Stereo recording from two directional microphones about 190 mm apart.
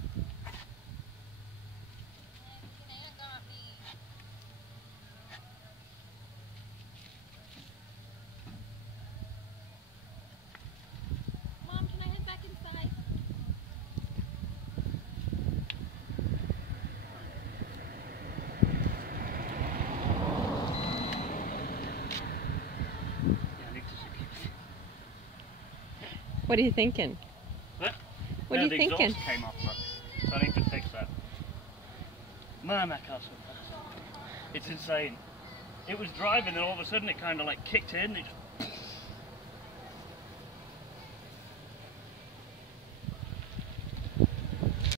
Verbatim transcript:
What are you thinking? What? What no, are you the thinking? Exhaust came off, so I need to fix that. Man, that car's so fast. It's insane. It was driving and all of a sudden it kind of like kicked in. It just...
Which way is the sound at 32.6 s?
15° left (ahead or behind).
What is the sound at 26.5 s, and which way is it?
Speech, 15° right (ahead or behind).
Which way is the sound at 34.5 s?
10° left (ahead or behind).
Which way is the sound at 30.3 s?
5° left (ahead or behind).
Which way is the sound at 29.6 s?
30° left (ahead or behind).